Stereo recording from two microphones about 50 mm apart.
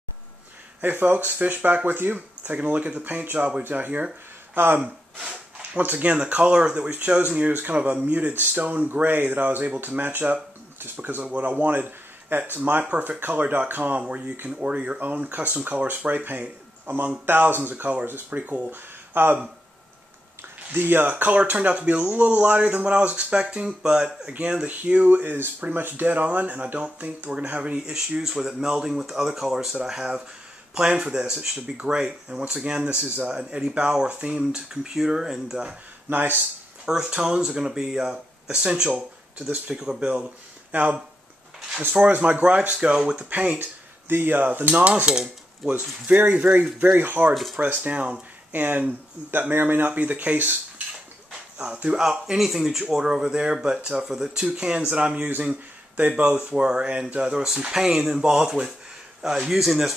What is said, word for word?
Hey folks, Fish back with you, taking a look at the paint job we've got here. Um, once again, the color that we've chosen here is kind of a muted stone gray that I was able to match up just because of what I wanted at my perfect color dot com, where you can order your own custom color spray paint among thousands of colors. It's pretty cool. Um, the uh, color turned out to be a little lighter than what I was expecting, but again, the hue is pretty much dead on, and I don't think we're going to have any issues with it melding with the other colors that I have planned for this. It should be great. And once again, this is uh, an Eddie Bauer themed computer, and uh, nice earth tones are going to be uh, essential to this particular build. Now, as far as my gripes go with the paint, the uh, the nozzle was very, very, very hard to press down, and that may or may not be the case uh, throughout anything that you order over there, but uh, for the two cans that I'm using, they both were, and uh, there was some pain involved with uh, using this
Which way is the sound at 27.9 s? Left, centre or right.
Centre.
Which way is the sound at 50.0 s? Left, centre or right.
Right.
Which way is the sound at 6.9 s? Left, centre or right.
Right.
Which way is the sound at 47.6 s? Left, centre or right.
Right.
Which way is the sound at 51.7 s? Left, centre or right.
Centre.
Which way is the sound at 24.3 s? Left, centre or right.
Right.